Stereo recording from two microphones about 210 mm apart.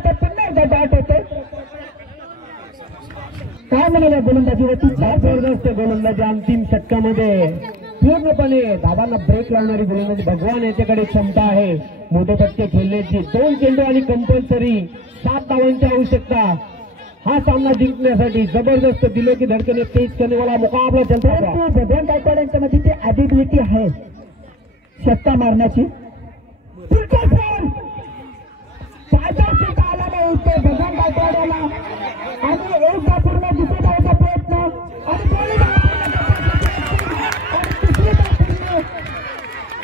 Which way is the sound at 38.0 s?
40° right (ahead or behind).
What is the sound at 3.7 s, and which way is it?
A man's voice, 35° right (ahead or behind).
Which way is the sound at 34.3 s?
35° right (ahead or behind).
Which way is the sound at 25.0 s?
40° right (ahead or behind).